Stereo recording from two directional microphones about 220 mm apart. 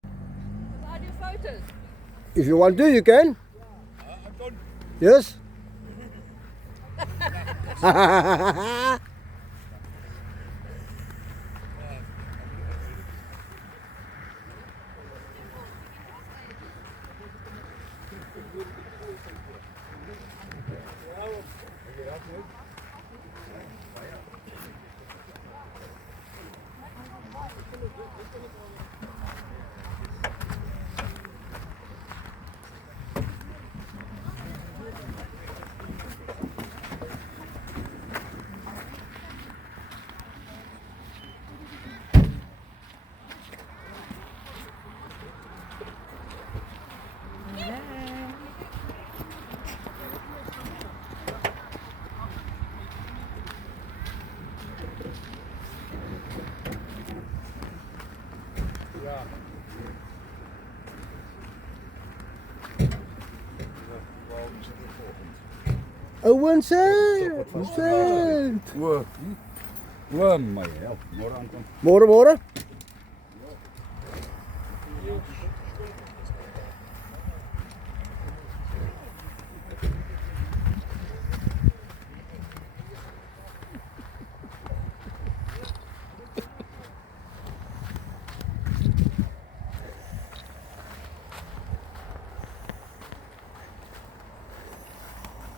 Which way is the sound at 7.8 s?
5° right (ahead or behind).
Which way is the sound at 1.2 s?
5° right (ahead or behind).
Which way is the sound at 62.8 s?
55° right (ahead or behind).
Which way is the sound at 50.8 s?
35° right (ahead or behind).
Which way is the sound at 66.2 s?
5° right (ahead or behind).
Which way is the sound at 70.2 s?
25° right (ahead or behind).